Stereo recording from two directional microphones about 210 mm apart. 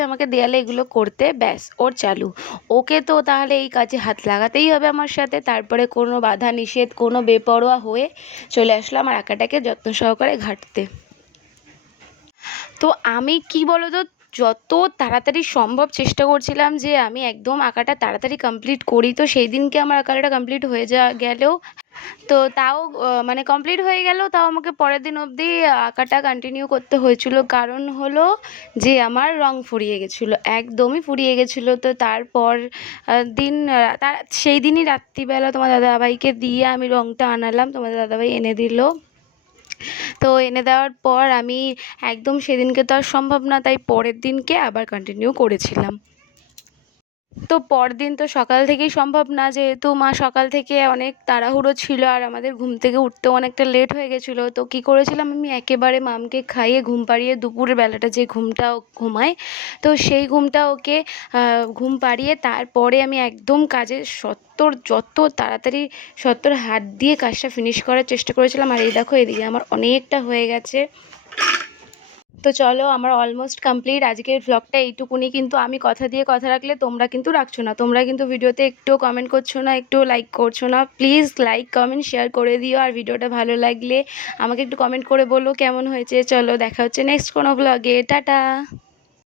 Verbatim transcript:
আমাকে দেয়ালে এগুলো করতে, ব্যাস ওর চালু। ওকে তো তাহলে এই কাজে হাত লাগাতেই হবে আমার সাথে। তারপরে কোনো বাধা নিষেধ, কোনো বেপরোয়া হয়ে চলে আসলো আমার আঁকাটাকে যত্ন সহকারে ঘাঁটতে। তো আমি কি বলো তো, যত তাড়াতাড়ি সম্ভব চেষ্টা করছিলাম যে আমি একদম আঁকাটা তাড়াতাড়ি কমপ্লিট করি। তো সেই দিনকে আমার আঁকাটা কমপ্লিট হয়ে যা গেলেও তো তাও মানে কমপ্লিট হয়ে গেল, তাও আমাকে পরের দিন অবধি আঁকাটা কন্টিনিউ করতে হয়েছিল। কারণ হলো যে আমার রং ফুরিয়ে গেছিলো, একদমই ফুরিয়ে গেছিলো। তো তারপর দিন তার সেই দিনই রাত্রিবেলা তোমার দাদাভাইকে দিয়ে আমি রংটা আনালাম, তোমার দাদাভাই এনে দিল। তো এনে দেওয়ার পর আমি একদম সেদিনকে তো আর সম্ভব না, তাই পরের দিনকে আবার কন্টিনিউ করেছিলাম। তো পরদিন তো সকাল থেকেই সম্ভব না, যেহেতু মা সকাল থেকে অনেক তাড়াহুড়ো ছিল আর আমাদের ঘুম থেকে উঠতেও অনেকটা লেট হয়ে গেছিলো। তো কী করেছিলাম, আমি একেবারে মামকে খাইয়ে ঘুম পাড়িয়ে দুপুরের বেলাটা যে ঘুমটা ঘুমায়, তো সেই ঘুমটা ওকে ঘুম পাড়িয়ে তারপরে আমি একদম কাজে সত্তর যত তাড়াতাড়ি সত্তর হাত দিয়ে কাজটা ফিনিশ করার চেষ্টা করেছিলাম। আর এই দেখো এদিকে আমার অনেকটা হয়ে গেছে। তো চলো আমার অলমোস্ট কমপ্লিট আজকের ভ্লগটা এইটুকুনি। কিন্তু আমি কথা দিয়ে কথা রাখলে তোমরা কিন্তু রাখছো না, তোমরা কিন্তু ভিডিওতে একটুও কমেন্ট করছো না, একটুও লাইক করছো না। প্লিজ লাইক কমেন্ট শেয়ার করে দিও, আর ভিডিওটা ভালো লাগলে আমাকে একটু কমেন্ট করে বলো কেমন হয়েছে। চলো দেখা হচ্ছে নেক্সট কোনো ভ্লগে, টাটা।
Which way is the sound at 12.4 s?
45° left (ahead or behind).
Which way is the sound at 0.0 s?
40° left (ahead or behind).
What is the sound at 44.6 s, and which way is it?
Speech, 45° left (ahead or behind).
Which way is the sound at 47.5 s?
50° left (ahead or behind).